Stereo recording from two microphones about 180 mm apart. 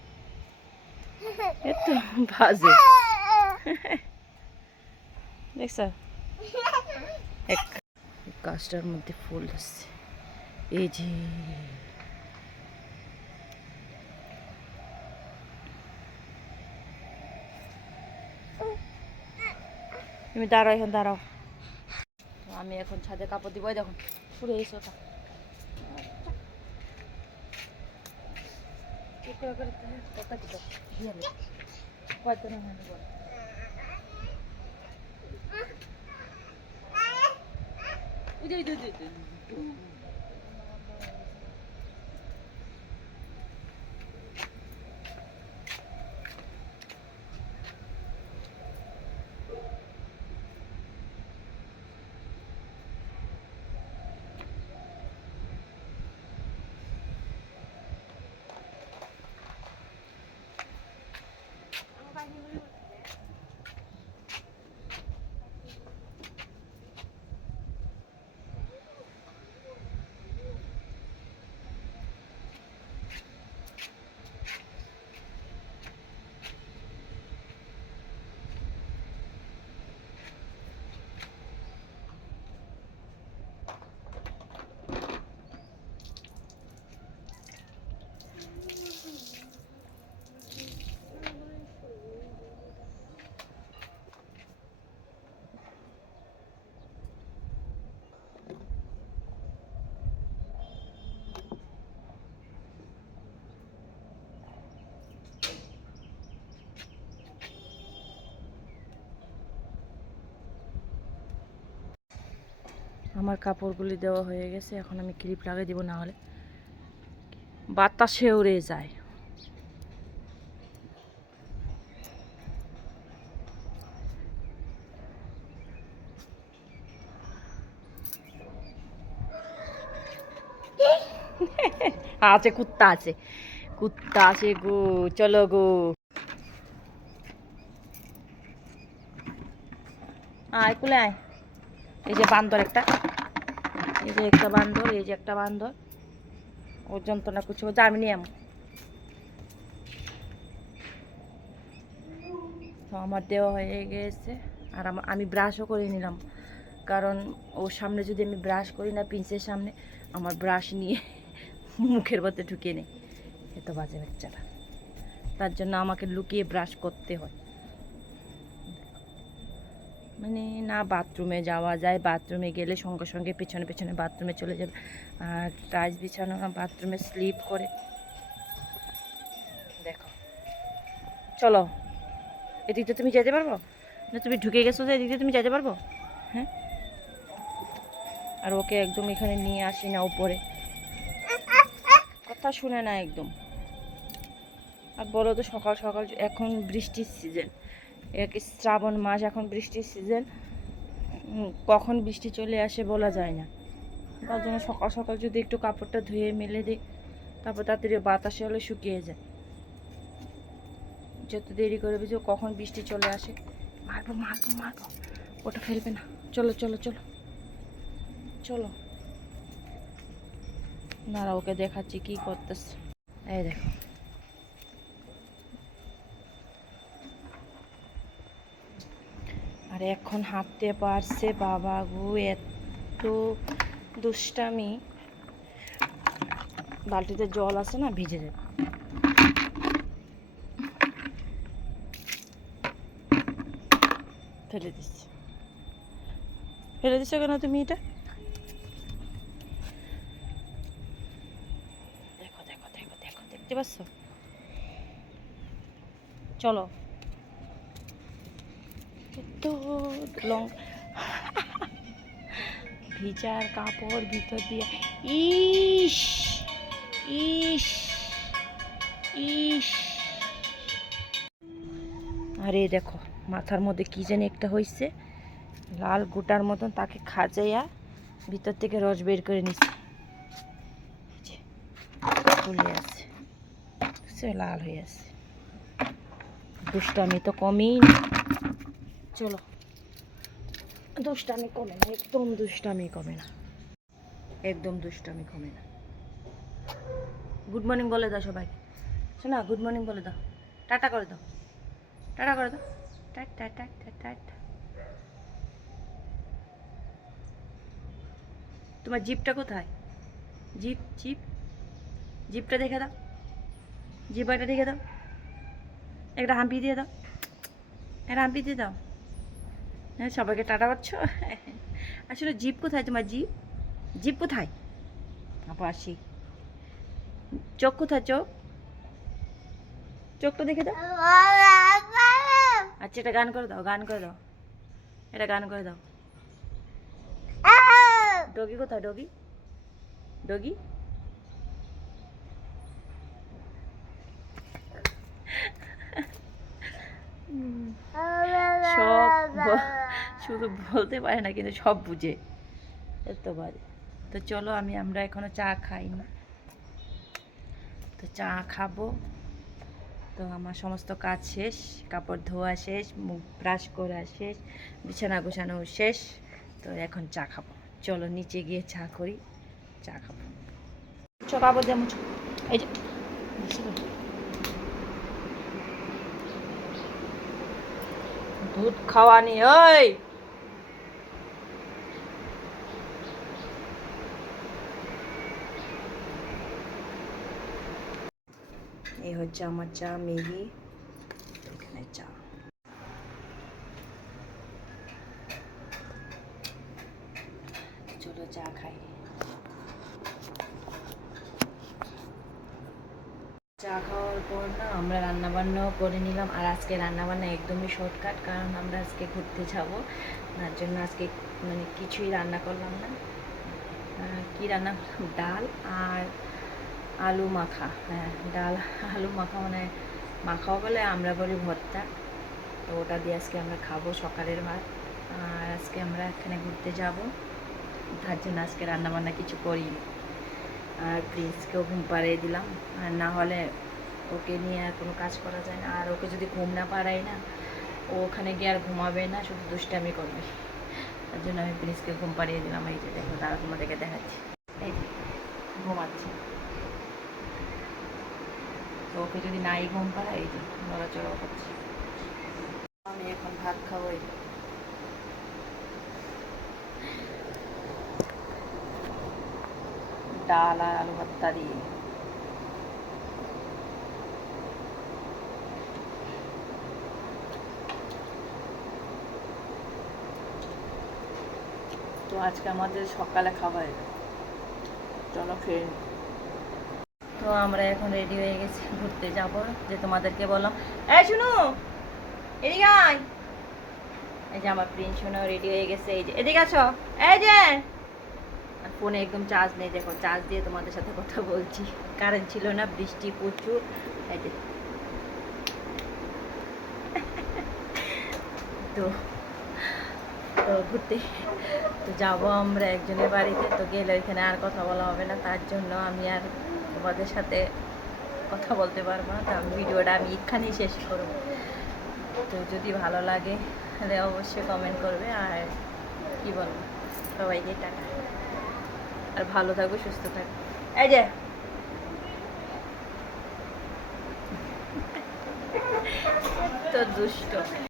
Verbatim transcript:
এত বাজে দেখছ এক গাছটার মধ্যে ফুল আসছে এই যে তুমি দাঁড়াও এখন দাঁড়াও আমি এখন ছাদে কাপড় দিব দেখুন পুরো এসো তা আমার কাপড়গুলি দেওয়া হয়ে গেছে এখন আমি ক্লিপ লাগিয়ে দিব না হলে বাতাসে উড়ে যায় আছে কুত্তা আছে কুত্তা আছে গো চলো গো আয় কুলে আয় এই যে বান্দর একটা এই যে একটা বান্দর এই যে একটা বান্দর ওর যন্ত্রণা করছে ও আমি নিয়ে তো আমার দেওয়া হয়ে গেছে আর আমি ব্রাশও করে নিলাম কারণ ওর সামনে যদি আমি ব্রাশ করি না প্রিন্সের সামনে আমার ব্রাশ নিয়ে মুখের মধ্যে ঢুকিয়ে নেই এত বাজে বাচ্চাটা তার জন্য আমাকে লুকিয়ে ব্রাশ করতে হয় মানে না বাথরুমে যাওয়া যায় বাথরুমে গেলে সঙ্গে সঙ্গে পেছনে পেছনে বাথরুমে চলে যাবে আর টাইলস বিছানো বাথরুমে স্লিপ করে দেখো চলো এদিকে তুমি যেতে পারবো না তুমি ঢুকে গেছো যে এদিকে তুমি যেতে পারবো হ্যাঁ আর ওকে একদম এখানে নিয়ে আসি না উপরে কথা শুনে না একদম আর বলো তো সকাল সকাল এখন বৃষ্টির সিজন এক শ্রাবণ মাস এখন বৃষ্টির সিজন কখন বৃষ্টি চলে আসে বলা যায় না তার জন্য সকাল সকাল যদি একটু কাপড়টা ধুয়ে মেলে দিই তারপর তাড়াতাড়ি বাতাসে হলে শুকিয়ে যায় যত দেরি করে বুঝো কখন বৃষ্টি চলে আসে মারবো মারবো মারবো ওটা ফেলবে না চলো চলো চলো চলো নারা ওকে দেখাচ্ছি কি করতেছে এই দেখো আর এখন হাঁটতে পারছে বাবা গো এত দুষ্টামি বালতিতে জল আছে না ভিজে যাবে ফেলে দিচ্ছি ফেলে দিচ্ছ কেন তুমি এটা দেখো দেখো দেখো দেখো দেখতে পাচ্ছ চলো তো লং ভিজার কাপড় ভিতর দিয়ে ইস ইস ইস আরে দেখো মাথার মধ্যে কি জানি একটা হয়েছে লাল গোটার মতন তাকে খাজাইয়া ভিতর থেকে রস বের করে নিচ্ছে ফুলে আছে, সে লাল হয়ে আছে। দুষ্টামি তো কমই না, চলো দুষ্টামি কমে না, একদম দুষ্টামি কমে না, একদম দুষ্টামি কমে না। গুড মর্নিং বলে দাও সবাইকে, শোনা গুড মর্নিং বলে দাও, টাটা করে দাও, টাটা করে দাও, টাটা টাটা টাটা। তোমার জিপটা কোথায়? জিপ জিপ জিপটা দেখে দাও, জিপাটা দেখে দাও, একটা হাম্পি দিয়ে দাও, একটা হাম্পি দিয়ে দাও। হ্যাঁ সবাইকে টাটা করছো। আসলে জিপ কোথায় তোমার? জিপ জিপ কোথায়? আপা আসি। চোখ কোথায়? চোখ চোখটা দেখে দাও। আচ্ছা এটা গান করে দাও, গান করে দাও, এটা গান করে দাও। ডগি কোথায়? ডগি ডগি সব শুধু বলতে পারে না কিন্তু সব বুঝে, এত বাজে। তো চলো আমি আমরা এখনো চা খাই না, তো চা খাবো। তো আমার সমস্ত কাজ শেষ, কাপড় ধোয়া শেষ, মুখ ব্রাশ করা শেষ, বিছানা গোছানো শেষ। তো এখন চা খাবো, চলো নিচে গিয়ে চা করি, চা খাবো। চ কাপড় যেমন এই যে দুধ খাওয়ানি, ওই এই হচ্ছে আমার চা, ম্যাগি, এখানে চা। চলো চা খাই। চা খাওয়ার পর না আমরা রান্নাবান্নাও করে নিলাম। আর আজকে রান্নাবান্না একদমই শর্টকাট, কারণ আমরা আজকে ঘুরতে যাব, তার জন্য আজকে মানে কিছুই রান্না করলাম না। কি রান্না? ডাল আর আলু মাখা। হ্যাঁ ডাল আলু মাখা, মানে মাখাও বলে, আমরা বলি ভর্তা। তো ওটা দিয়ে আজকে আমরা খাবো সকালের ভাত। আর আজকে আমরা এখানে ঘুরতে যাব, তার জন্য আজকে রান্নাবান্না কিছু করিনি। আর প্রিন্সকেও ঘুম পাড়িয়ে দিলাম, আর না হলে ওকে নিয়ে আর কোনো কাজ করা যায় না। আর ওকে যদি ঘুম না পাড়াই না, ও ওখানে গিয়ে আর ঘুমাবে না, শুধু দুষ্টামি করবে। তার জন্য আমি প্রিন্সকে ঘুম পাড়িয়ে দিলাম। এই যে দেখো, তারা তোমাদেরকে দেখাচ্ছি, এই যে ঘুমাচ্ছে। তো ওকে যদি নাই ঘুম পাড়ায়, এই যে নড়াচড়াও করছে। আমি এখন ভাত খাবো। এই ডাল আর আলু ভর্তা দিয়ে। তো আজকে আমাদের সকালে খাবার, চলো ফের। তো আমরা এখন রেডি হয়ে গেছি, ঘুরতে যাব। যে তোমাদেরকে বললাম, এই শুনো এদিকে আয়। এই যে আমার প্রিন্স শুনেও রেডি হয়ে গেছে, এই যে এদিকে আছো, এই যে। আর ফোনে একদম চার্জ নেই, দেখো চার্জ দিয়ে তোমাদের সাথে কথা বলছি। কারেন্ট ছিল না, বৃষ্টি প্রচুর। এই যে তো তো ঘুরতে তো যাবো আমরা একজনের বাড়িতে। তো গেলে ওইখানে আর কথা বলা হবে না, তার জন্য আমি আর তোমাদের সাথে কথা বলতে পারবো না। তো আমি ভিডিওটা আমি এখানেই শেষ করব। তো যদি ভালো লাগে তাহলে অবশ্যই কমেন্ট করবে। আর কি বলবো, সবাইকে টাটা, আর ভালো থাকবো, সুস্থ থাকবো। এই যে তো দুষ্ট।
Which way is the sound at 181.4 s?
15° left (ahead or behind).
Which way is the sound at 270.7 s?
30° left (ahead or behind).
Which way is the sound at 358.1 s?
Centre (ahead or behind).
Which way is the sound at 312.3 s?
5° left (ahead or behind).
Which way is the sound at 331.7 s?
Centre (ahead or behind).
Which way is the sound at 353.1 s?
5° left (ahead or behind).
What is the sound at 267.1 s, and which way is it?
Speech, 5° left (ahead or behind).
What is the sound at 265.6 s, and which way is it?
Speech, centre (ahead or behind).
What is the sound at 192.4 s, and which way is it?
Speech, centre (ahead or behind).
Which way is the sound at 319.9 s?
5° right (ahead or behind).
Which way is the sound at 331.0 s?
10° left (ahead or behind).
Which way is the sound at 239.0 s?
25° left (ahead or behind).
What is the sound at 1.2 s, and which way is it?
Speech, 10° left (ahead or behind).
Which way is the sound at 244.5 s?
Centre (ahead or behind).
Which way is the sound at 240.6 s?
15° left (ahead or behind).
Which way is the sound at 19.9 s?
10° left (ahead or behind).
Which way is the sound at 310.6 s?
10° left (ahead or behind).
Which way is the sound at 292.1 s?
20° right (ahead or behind).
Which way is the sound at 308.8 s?
5° left (ahead or behind).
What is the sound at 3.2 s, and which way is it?
Babbling, 15° left (ahead or behind).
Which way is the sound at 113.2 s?
5° left (ahead or behind).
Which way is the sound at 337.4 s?
5° left (ahead or behind).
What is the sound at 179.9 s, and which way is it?
Horse, 10° left (ahead or behind).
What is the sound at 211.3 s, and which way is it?
Speech, centre (ahead or behind).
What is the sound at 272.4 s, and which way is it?
Speech, 5° left (ahead or behind).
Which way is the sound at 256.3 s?
5° right (ahead or behind).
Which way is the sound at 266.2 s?
35° left (ahead or behind).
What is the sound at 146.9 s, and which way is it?
Speech, 10° left (ahead or behind).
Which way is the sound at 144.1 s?
10° right (ahead or behind).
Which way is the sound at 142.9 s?
5° right (ahead or behind).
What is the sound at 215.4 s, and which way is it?
Speech, centre (ahead or behind).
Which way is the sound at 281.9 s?
15° left (ahead or behind).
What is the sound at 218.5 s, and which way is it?
Speech, centre (ahead or behind).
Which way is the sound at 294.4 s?
5° left (ahead or behind).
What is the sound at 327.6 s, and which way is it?
Speech, 5° right (ahead or behind).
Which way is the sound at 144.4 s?
10° left (ahead or behind).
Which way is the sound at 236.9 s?
5° left (ahead or behind).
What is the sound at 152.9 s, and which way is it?
Speech, 5° left (ahead or behind).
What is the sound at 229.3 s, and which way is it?
Speech, centre (ahead or behind).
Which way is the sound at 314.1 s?
Centre (ahead or behind).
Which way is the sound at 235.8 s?
30° left (ahead or behind).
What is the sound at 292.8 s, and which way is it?
A man's voice, 5° left (ahead or behind).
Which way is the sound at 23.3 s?
5° left (ahead or behind).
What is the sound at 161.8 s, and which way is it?
Speech, 5° left (ahead or behind).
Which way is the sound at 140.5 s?
20° left (ahead or behind).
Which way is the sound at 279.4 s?
15° left (ahead or behind).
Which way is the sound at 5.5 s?
5° left (ahead or behind).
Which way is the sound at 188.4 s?
5° left (ahead or behind).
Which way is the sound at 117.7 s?
Centre (ahead or behind).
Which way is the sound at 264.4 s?
50° left (ahead or behind).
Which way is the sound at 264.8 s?
40° left (ahead or behind).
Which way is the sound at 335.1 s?
5° left (ahead or behind).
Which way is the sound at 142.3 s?
10° left (ahead or behind).